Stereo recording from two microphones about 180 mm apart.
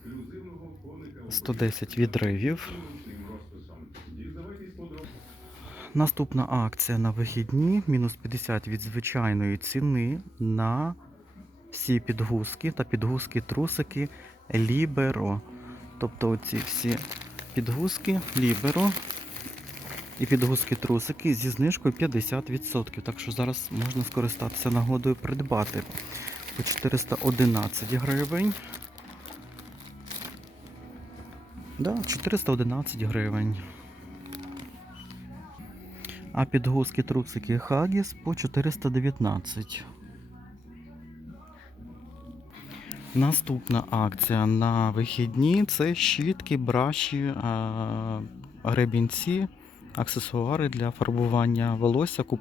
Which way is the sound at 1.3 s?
Centre (ahead or behind).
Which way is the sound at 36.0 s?
10° right (ahead or behind).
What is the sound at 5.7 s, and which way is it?
Speech, 10° right (ahead or behind).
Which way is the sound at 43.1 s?
10° left (ahead or behind).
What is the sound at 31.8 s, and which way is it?
Speech, 20° right (ahead or behind).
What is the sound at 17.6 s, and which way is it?
Speech, 5° right (ahead or behind).